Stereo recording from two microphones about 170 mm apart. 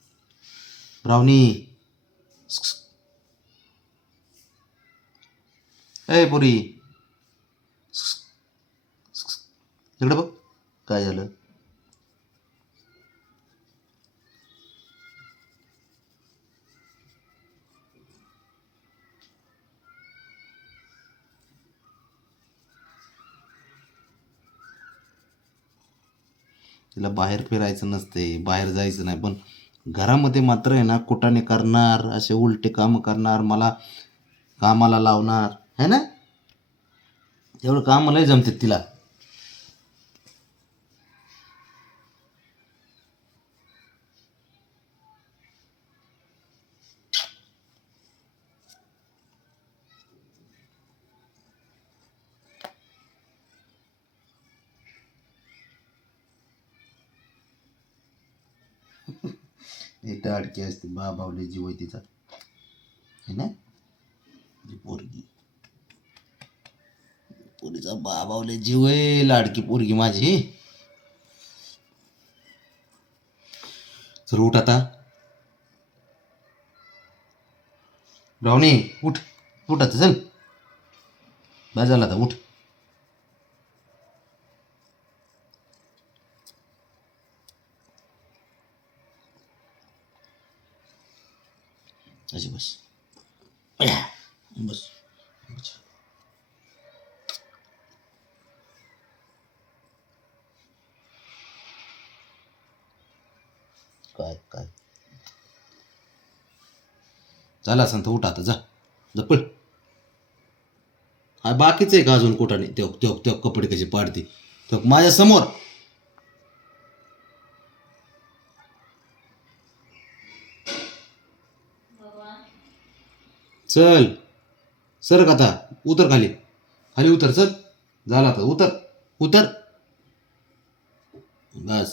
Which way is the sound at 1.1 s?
30° left (ahead or behind).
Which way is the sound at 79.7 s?
20° left (ahead or behind).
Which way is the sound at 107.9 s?
45° left (ahead or behind).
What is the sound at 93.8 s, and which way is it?
Throat clearing, 20° left (ahead or behind).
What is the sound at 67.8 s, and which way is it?
Speech, 40° left (ahead or behind).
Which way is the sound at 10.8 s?
20° left (ahead or behind).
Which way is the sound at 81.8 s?
20° left (ahead or behind).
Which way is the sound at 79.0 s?
35° left (ahead or behind).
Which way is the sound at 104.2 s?
25° left (ahead or behind).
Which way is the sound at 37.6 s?
30° left (ahead or behind).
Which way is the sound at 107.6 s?
35° left (ahead or behind).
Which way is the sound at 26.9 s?
30° left (ahead or behind).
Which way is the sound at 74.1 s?
40° left (ahead or behind).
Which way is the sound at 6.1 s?
20° left (ahead or behind).